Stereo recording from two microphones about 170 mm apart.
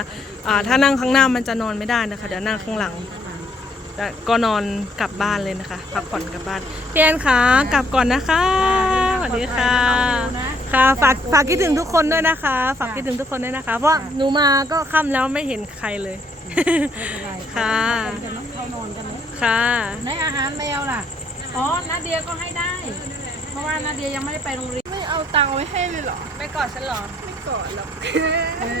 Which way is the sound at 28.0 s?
90° right.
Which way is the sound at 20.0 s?
20° right (ahead or behind).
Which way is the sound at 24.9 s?
25° right (ahead or behind).